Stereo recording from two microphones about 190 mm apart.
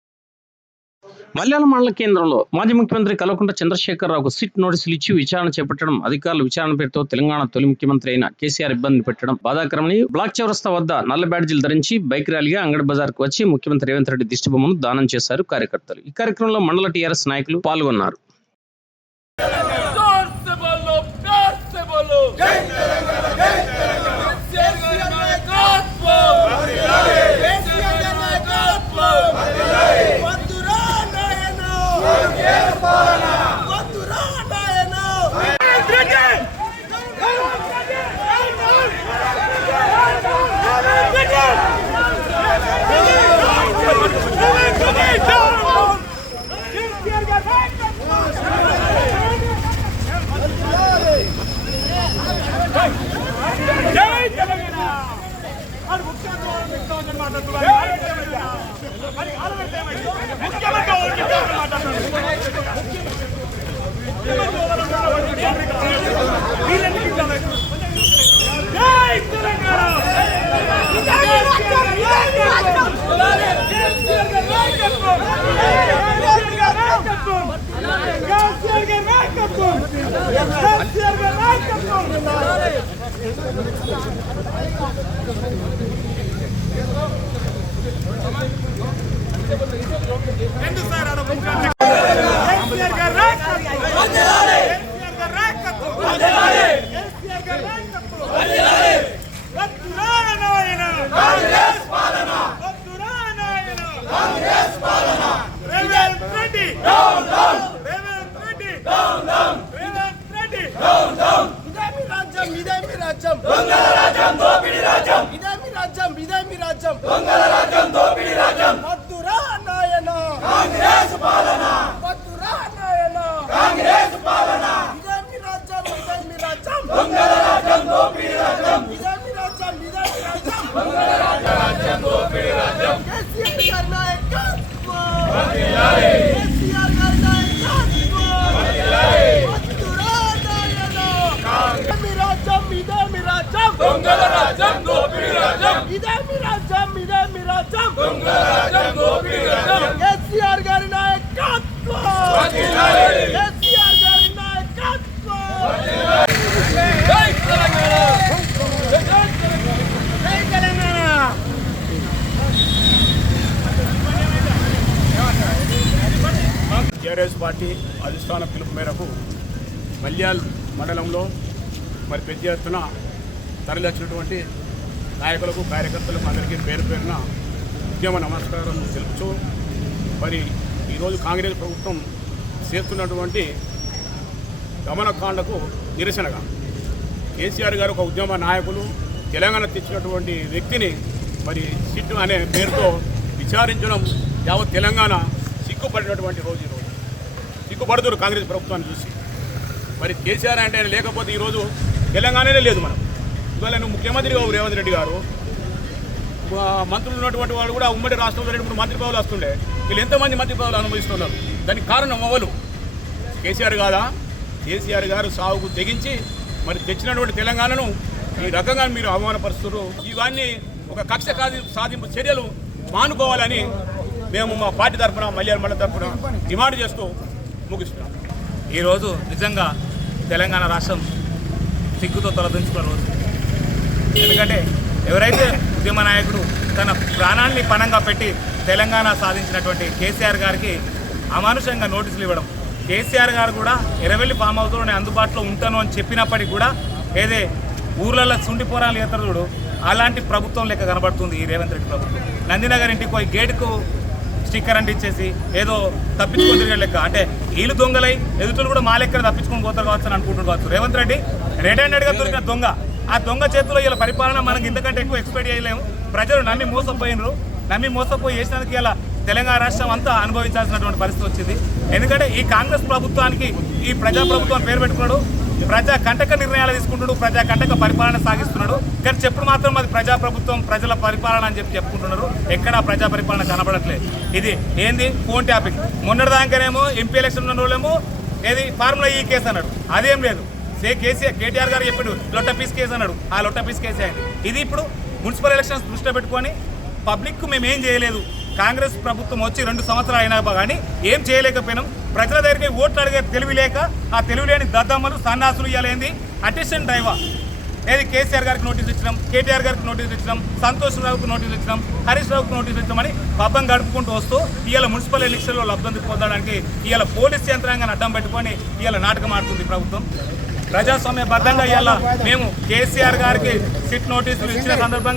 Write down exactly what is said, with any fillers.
మల్యాల మండల కేంద్రంలో మాజీ ముఖ్యమంత్రి కల్వకుంట్ల చంద్రశేఖరరావుకు సిట్ నోటీసులు ఇచ్చి విచారణ చేపట్టడం, అధికారులు విచారణ పేరుతో తెలంగాణ తొలి ముఖ్యమంత్రి అయిన కేసీఆర్ ఇబ్బంది పెట్టడం బాధాకరమని బ్లాక్ చౌరస్తా వద్ద నల్ల బ్యాడ్జీలు ధరించి బైక్ ర్యాలీగా అంగడి బజార్ కు వచ్చి ముఖ్యమంత్రి రేవంత్ రెడ్డి దిష్టిబొమ్మను దానం చేశారు కార్యకర్తలు. ఈ కార్యక్రమంలో మండల టీఆర్ఎస్ నాయకులు పాల్గొన్నారు. టీఆర్ఎస్ పార్టీ అధిష్టాన పిలుపు మేరకు మల్యాల్ మండలంలో మరి పెద్ద ఎత్తున తరలిచ్చినటువంటి నాయకులకు కార్యకర్తలకు అందరికీ పేరు పేరున ఉద్యమ నమస్కారం తెలుపుతూ మరి ఈరోజు కాంగ్రెస్ ప్రభుత్వం చేస్తున్నటువంటి దమనకాండకు నిరసనగా కేసీఆర్ గారు ఒక ఉద్యమ నాయకులు తెలంగాణ తెచ్చినటువంటి వ్యక్తిని మరి సిట్ అనే పేరుతో విచారించడం యావత్ తెలంగాణ సిగ్గుపడినటువంటి రోజు ఈరోజు సిగ్గుపడుతున్నారు కాంగ్రెస్ ప్రభుత్వాన్ని చూసి. మరి కేసీఆర్ అంటే లేకపోతే ఈరోజు తెలంగాణనే లేదు. మనం ఇవాళ నువ్వు ముఖ్యమంత్రిగా రేవంత్ రెడ్డి గారు మంత్రులు ఉన్నటువంటి వాళ్ళు కూడా ఉమ్మడి రాష్ట్రంలో రెండు మూడు మంత్రి పదవులు వస్తుండే, వీళ్ళు ఎంతమంది మంత్రి పదవులు అనుభవిస్తున్నారు? దానికి కారణం ఎవరు? కేసీఆర్ కాదా? కేసీఆర్ గారు సాగుకు తెగించి మరి తెచ్చినటువంటి తెలంగాణను ఈ రకంగా మీరు అవమానపరుస్తున్నారు. ఇవన్నీ ఒక కక్ష సాధింపు చర్యలు మానుకోవాలని మేము మా పార్టీ తరఫున మల్యాల మండలి తరఫున డిమాండ్ చేస్తూ ముగిస్తున్నాం. ఈరోజు నిజంగా తెలంగాణ రాష్ట్రం సిగ్గుతో తలదించుకున్న రోజు. ఎందుకంటే ఎవరైతే ఉద్యమ నాయకుడు తన ప్రాణాన్ని పణంగా పెట్టి తెలంగాణ సాధించినటువంటి కేసీఆర్ గారికి అమానుషంగా నోటీసులు ఇవ్వడం, కేసీఆర్ గారు కూడా ఎర్రవెల్లి ఫామ్ హౌస్లో నేను అందుబాటులో ఉంటాను అని చెప్పినప్పటికీ కూడా ఏదే ఊర్లలో సుండి పోరాలు ఎత్తడు అలాంటి ప్రభుత్వం లెక్క కనబడుతుంది ఈ రేవంత్ రెడ్డి ప్రభుత్వం. నందినగర్ ఇంటికి పోయి గేటుకు స్టిక్కర్ అంటించేసి ఏదో తప్పించుకొని తిరిగే లెక్క, అంటే వీళ్ళు దొంగలై ఎదుటలు కూడా మా లెక్కన తప్పించుకొని పోతారు కావచ్చు అని అనుకుంటున్నారు కావచ్చు. రేవంత్ రెడ్డి రెడ్ హ్యాండెడ్గా దొరికిన దొంగ, ఆ దొంగ చేతిలో ఇలా పరిపాలన మనకి ఇంతకంటే ఎక్కువ ఎక్స్పెక్ట్ చేయలేము. ప్రజలు నమ్మి మోసపోయినరు, నమ్మి మోసపోయి చేసినందుకు ఇలా తెలంగాణ రాష్ట్రం అంతా అనుభవించాల్సినటువంటి పరిస్థితి వచ్చింది. ఎందుకంటే ఈ కాంగ్రెస్ ప్రభుత్వానికి ఈ ప్రజాప్రభుత్వం పేరు పెట్టుకున్నాడు, ప్రజా కంటక నిర్ణయాలు తీసుకుంటున్నాడు, ప్రజా కంటక పరిపాలన సాగిస్తున్నాడు. కానీ చెప్పుడు మాత్రం అది ప్రజాప్రభుత్వం ప్రజల పరిపాలన అని చెప్పి చెప్పుకుంటున్నారు. ఎక్కడా ప్రజా పరిపాలన కనబడట్లేదు. ఇది ఏంది ఫోన్ ట్యాపింగ్. మొన్నటిదాకానేమో ఎంపీ ఎలక్షన్ ఉన్న రోజులేమో ఏది ఫార్ములా ఈ కేసు అన్నాడు, అదేం లేదు. సే కేసీఆర్ కేటీఆర్ గారు చెప్పాడు లొట్ట పీస్ కేసు అన్నాడు, ఆ లొట్ట పీస్ కేసే అయింది. ఇది ఇప్పుడు మున్సిపల్ ఎలక్షన్స్ దృష్టిలో పెట్టుకొని పబ్లిక్కు మేమేం చేయలేదు, కాంగ్రెస్ ప్రభుత్వం వచ్చి రెండు సంవత్సరాలు అయినా కానీ ఏం చేయలేకపోయినాం, ప్రజల దగ్గరికి ఓట్లు అడిగే తెలివి లేక ఆ తెలివి లేని దద్దమ్మలు సన్నాసులు ఇవ్వాలేంది అటెన్షన్ డ్రైవర్ ఏది కేసీఆర్ గారికి నోటీస్ ఇచ్చినాం, కేటీఆర్ గారికి నోటీస్ ఇచ్చినాం, సంతోష్ రావుకు నోటీస్ ఇచ్చినాం, హరీష్ రావుకు నోటీస్ ఇచ్చినామని పబ్బం గడుపుకుంటూ వస్తూ ఇవాళ మున్సిపల్ ఎలక్షన్లో లబ్ధి పొందడానికి ఇవాళ పోలీస్ యంత్రాంగాన్ని అడ్డం పెట్టుకొని ఇవాళ నాటకం ఆడుతుంది ప్రభుత్వం. ప్రజాస్వామ్యబద్ధంగా ఇవాళ మేము కేసీఆర్ గారికి సిట్ నోటీసులు ఇచ్చిన సందర్భంగా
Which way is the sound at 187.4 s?
10° left (ahead or behind).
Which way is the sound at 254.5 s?
Centre (ahead or behind).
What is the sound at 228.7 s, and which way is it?
A man's voice, 5° left (ahead or behind).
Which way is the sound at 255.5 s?
5° left (ahead or behind).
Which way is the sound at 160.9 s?
Centre (ahead or behind).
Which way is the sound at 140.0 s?
Centre (ahead or behind).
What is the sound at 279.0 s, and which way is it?
Speech, centre (ahead or behind).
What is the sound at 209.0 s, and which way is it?
A man's voice, 5° left (ahead or behind).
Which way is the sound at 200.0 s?
10° left (ahead or behind).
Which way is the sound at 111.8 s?
5° right (ahead or behind).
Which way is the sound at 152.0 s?
5° right (ahead or behind).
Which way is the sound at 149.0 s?
10° left (ahead or behind).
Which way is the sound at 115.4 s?
5° right (ahead or behind).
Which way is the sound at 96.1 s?
10° left (ahead or behind).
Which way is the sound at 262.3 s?
Centre (ahead or behind).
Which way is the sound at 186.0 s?
10° left (ahead or behind).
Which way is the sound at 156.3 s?
60° left (ahead or behind).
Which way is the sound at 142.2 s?
Centre (ahead or behind).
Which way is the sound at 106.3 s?
10° left (ahead or behind).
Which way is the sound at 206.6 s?
10° left (ahead or behind).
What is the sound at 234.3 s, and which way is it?
Speech, 5° left (ahead or behind).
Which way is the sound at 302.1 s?
5° left (ahead or behind).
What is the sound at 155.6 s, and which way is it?
Vehicle, centre (ahead or behind).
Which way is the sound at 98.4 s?
35° left (ahead or behind).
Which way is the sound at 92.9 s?
Centre (ahead or behind).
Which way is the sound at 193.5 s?
10° left (ahead or behind).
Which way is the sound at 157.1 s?
Centre (ahead or behind).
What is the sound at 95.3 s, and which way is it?
Chatter, centre (ahead or behind).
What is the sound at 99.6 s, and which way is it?
Vehicle, centre (ahead or behind).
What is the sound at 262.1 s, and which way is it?
A man's voice, 20° left (ahead or behind).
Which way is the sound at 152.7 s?
5° right (ahead or behind).